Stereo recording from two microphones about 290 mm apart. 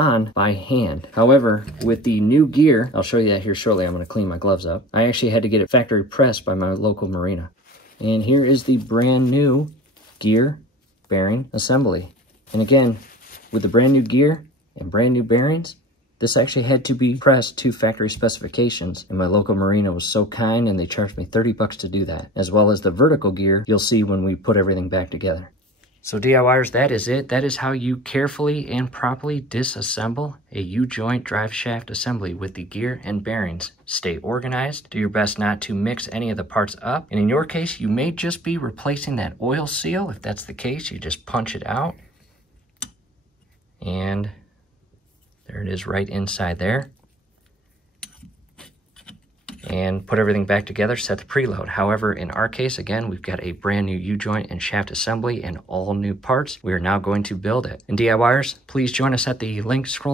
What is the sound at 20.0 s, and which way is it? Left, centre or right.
Speech, centre.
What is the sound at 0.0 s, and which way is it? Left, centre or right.
Speech, centre.